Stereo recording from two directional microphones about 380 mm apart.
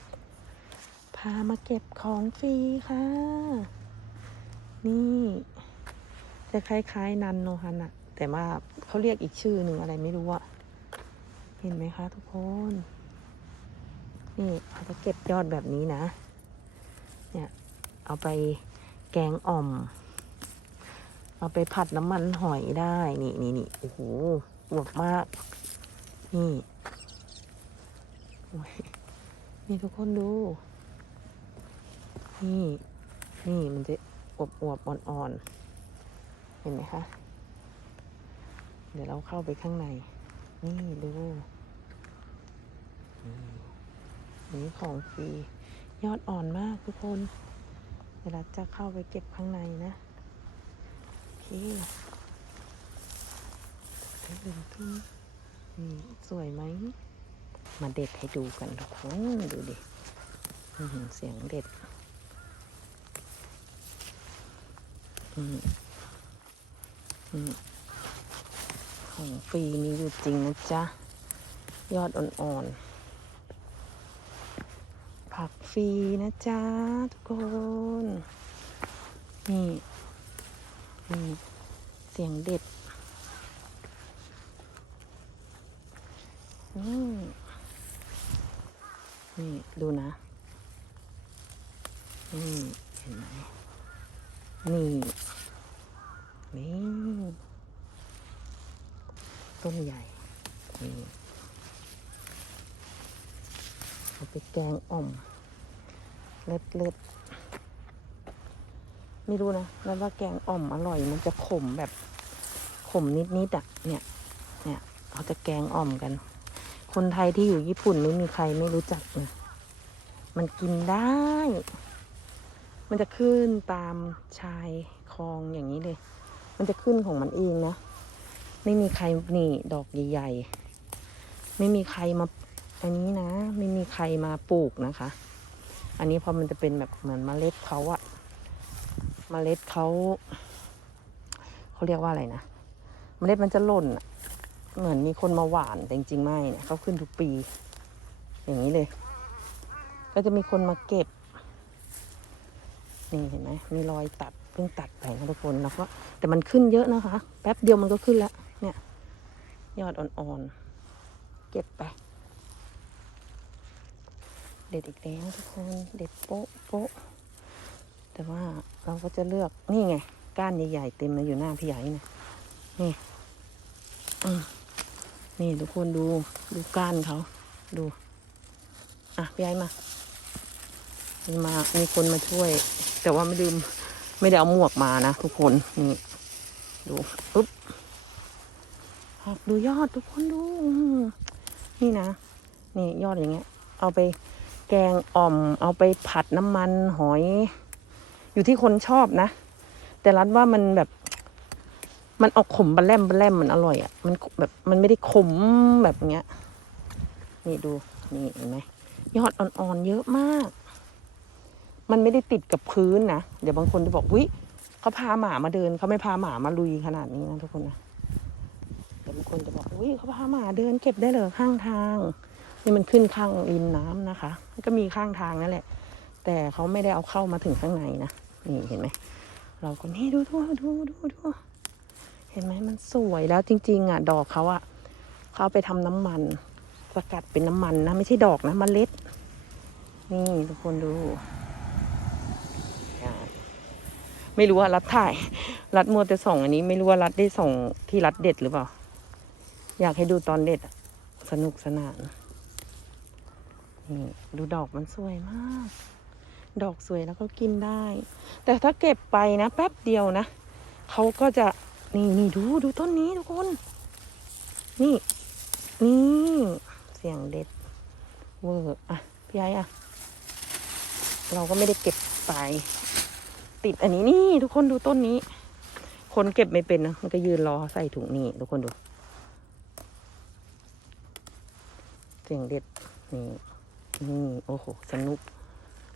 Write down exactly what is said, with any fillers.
พามาเก็บของฟรีค่ะนี่จะคล้ายๆนันโนฮันอะแต่ว่าเขาเรียกอีกชื่อหนึ่งอะไรไม่รู้อะเห็นไหมคะทุกคนนี่เขาจะเก็บยอดแบบนี้นะเนี่ยเอาไปแกงอ่อมเอาไปผัดน้ำมันหอยได้นี่นี่นี่โอ้โหอวบมากนี่นี่ทุกคนดูนี่นี่มันจะอวบอวบอ่อนๆเห็นไหมคะเดี๋ยวเราเข้าไปข้างในนี่ดูนี่ของฟรียอดอ่อนมากทุกคนเวลาจะเข้าไปเก็บข้างในนะโอเคนี่สวยไหมมาเด็ดให้ดูกันทุกคนดูดิเสียงเด็ดอืมอืมของฟรีมีอยู่จริงนะจ๊ะยอดอ่อนๆผักฟรีนะจ๊ะทุกคนนี่นี่เสียงเด็ดอืมนี่ดูนะนี่เห็นไหมนี่นี่ต้นใหญ่นี่เอาไปแกงอ่อมเล็ดเล็ดไม่รู้นะแล้วว่าแกงอ่อมอร่อยมันจะขมแบบขมนิดนิดอ่ะเนี่ยเนี่ยเขาจะแกงอ่อมกันคนไทยที่อยู่ญี่ปุ่นไม่มีใครไม่รู้จักนะมันกินได้มันจะขึ้นตามชายคลองอย่างนี้เลยมันจะขึ้นของมันเองนะไม่มีใครนี่ดอกใหญ่ๆไม่มีใครมาอันนี้นะไม่มีใครมาปลูกนะคะอันนี้พอมันจะเป็นแบบเหมือนเมล็ดเขาอะเมล็ดเขาเขาเรียกว่าอะไรนะเมล็ดมันจะหล่นอะเหมือนมีคนมาหว่านแต่จริงๆไม่เนี่ยเขาขึ้นทุกปีอย่างนี้เลยก็จะมีคนมาเก็บนี่เห็นไหมมีรอยตัดเพิ่งตัดไปนะทุกคนแล้วก็แต่มันขึ้นเยอะนะคะแป๊บเดียวมันก็ขึ้นแล้วเนี่ยยอดอ่อนๆเก็บไปเด็ดอีกแล้วทุกคนเด็ดโป๊ะโป๊ะแต่ว่าเราก็จะเลือกนี่ไงก้านใหญ่ๆเต็มเลยอยู่หน้าพี่ใหญ่นะนี่อืมนี่ทุกคนดูดูก้านเขาดูอ่ะพี่ใหญ่มามามีคนมาช่วยแต่ว่าไม่ลืมไม่ได้เอาหมวกมานะทุกคนนี่ดูปุ๊บออกดูยอดทุกคนดูนี่นะนี่ยอดอย่างเงี้ยเอาไปแกงอ่อมเอาไปผัดน้ำมันหอยอยู่ที่คนชอบนะแต่รัดว่ามันแบบมันออกขมบันแลมบันแลมมันอร่อยอ่ะมันแบบมันไม่ได้ขมแบบเงี้ยนี่ดูนี่เห็นไหมยอดอ่อนๆเยอะมากมันไม่ได้ติดกับพื้นนะเดี๋ยวบางคนจะบอกวิเขาพาหมามาเดินเขาไม่พาหมามาลุยขนาดนี้นะทุกคนนะเดี๋ยวบางคนจะบอกวิเขาพาหมาเดินเก็บได้เลยข้างทางนี่มันขึ้นข้างริมน้ำนะคะก็มีข้างทางนั่นแหละแต่เขาไม่ได้เอาเข้ามาถึงข้างในนะนี่เห็นไหมเราก็นี่ดูดูดูดูดูเห็นไหมมันสวยแล้วจริงๆอ่ะดอกเขาอ่ะเขาไปทำน้ำมันสกัดเป็นน้ำมันนะไม่ใช่ดอกนะเมล็ดนี่ทุกคนดูไม่รู้ว่ารัดถ่ายรัดมัวแต่ส่องอันนี้ไม่รู้ว่ารัดได้ส่องที่รัดเด็ดหรือเปล่าอยากให้ดูตอนเด็ดสนุกสนานนี่ดูดอกมันสวยมากดอกสวยแล้วก็กินได้แต่ถ้าเก็บไปนะแป๊บเดียวนะเขาก็จะนี่นี่ดูดูต้นนี้ทุกคนนี่นี่เสียงเด็ดเวอร์อ่ะพี่ไอ้อ่ะเราก็ไม่ได้เก็บไปติดอันนี้นี่ทุกคนดูต้นนี้คนเก็บไม่เป็นนะมันก็ยืนรอใส่ถุงนี่ทุกคนดูเสียงเด็ดนี่นี่โอ้โหสนุก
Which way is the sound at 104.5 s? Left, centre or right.
Centre.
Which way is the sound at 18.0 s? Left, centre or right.
Centre.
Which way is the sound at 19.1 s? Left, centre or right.
Centre.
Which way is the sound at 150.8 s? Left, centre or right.
Centre.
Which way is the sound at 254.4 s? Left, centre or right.
Centre.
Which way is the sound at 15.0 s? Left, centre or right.
Centre.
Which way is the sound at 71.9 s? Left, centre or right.
Centre.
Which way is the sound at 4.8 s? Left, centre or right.
Centre.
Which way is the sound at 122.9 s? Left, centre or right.
Centre.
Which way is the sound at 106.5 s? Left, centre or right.
Centre.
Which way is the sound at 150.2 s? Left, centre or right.
Centre.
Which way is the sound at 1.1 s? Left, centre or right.
Centre.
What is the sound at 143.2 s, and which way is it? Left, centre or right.
Speech, centre.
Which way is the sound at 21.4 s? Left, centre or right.
Centre.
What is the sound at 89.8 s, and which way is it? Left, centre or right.
Speech, centre.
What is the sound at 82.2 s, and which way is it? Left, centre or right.
Speech, centre.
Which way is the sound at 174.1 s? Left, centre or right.
Centre.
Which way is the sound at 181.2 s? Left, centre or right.
Centre.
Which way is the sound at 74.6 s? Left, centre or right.
Centre.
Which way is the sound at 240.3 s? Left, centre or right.
Centre.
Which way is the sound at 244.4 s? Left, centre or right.
Centre.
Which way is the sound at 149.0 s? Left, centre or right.
Left.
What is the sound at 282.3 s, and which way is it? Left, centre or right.
Speech, centre.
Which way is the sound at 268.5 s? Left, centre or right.
Centre.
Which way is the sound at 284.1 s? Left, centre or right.
Centre.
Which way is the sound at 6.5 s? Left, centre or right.
Centre.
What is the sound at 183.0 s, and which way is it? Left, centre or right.
Speech, centre.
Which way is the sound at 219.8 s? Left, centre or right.
Centre.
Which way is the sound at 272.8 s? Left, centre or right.
Right.